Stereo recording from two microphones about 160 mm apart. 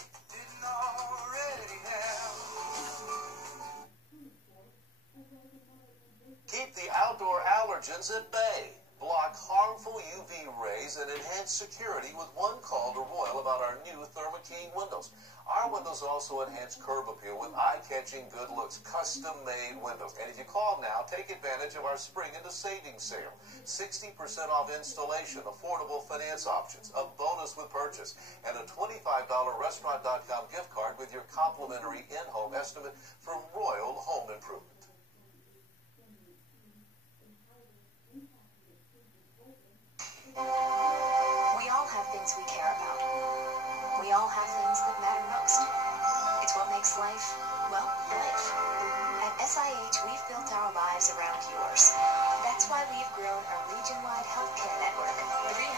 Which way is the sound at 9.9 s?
20° right (ahead or behind).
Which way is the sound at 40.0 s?
20° right (ahead or behind).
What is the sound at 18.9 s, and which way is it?
A man's voice, 20° right (ahead or behind).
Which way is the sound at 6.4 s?
25° right (ahead or behind).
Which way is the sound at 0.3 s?
20° right (ahead or behind).